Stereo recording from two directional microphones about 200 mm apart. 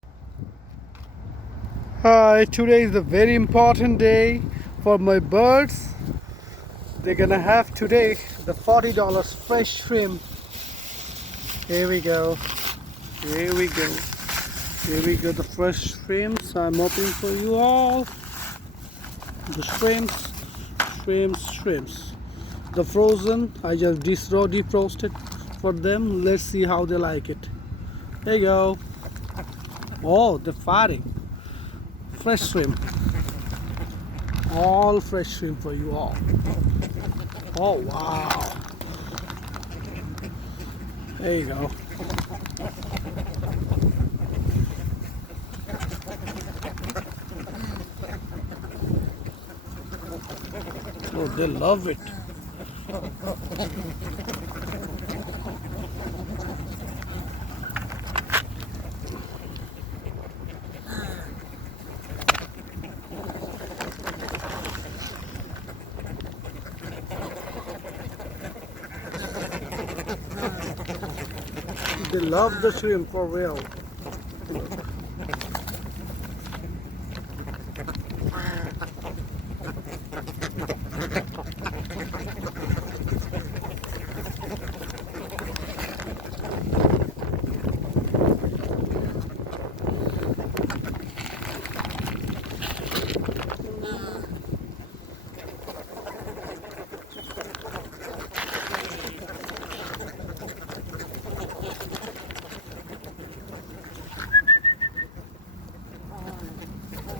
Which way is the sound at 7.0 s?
10° right (ahead or behind).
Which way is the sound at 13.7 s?
10° right (ahead or behind).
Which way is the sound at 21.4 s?
35° left (ahead or behind).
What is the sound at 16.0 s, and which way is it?
Speech, 15° left (ahead or behind).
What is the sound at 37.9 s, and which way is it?
Speech, 25° left (ahead or behind).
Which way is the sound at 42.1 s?
Centre (ahead or behind).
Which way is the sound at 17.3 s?
30° left (ahead or behind).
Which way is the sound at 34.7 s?
20° left (ahead or behind).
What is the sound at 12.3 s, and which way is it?
Speech, 40° right (ahead or behind).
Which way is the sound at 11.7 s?
20° right (ahead or behind).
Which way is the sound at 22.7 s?
35° left (ahead or behind).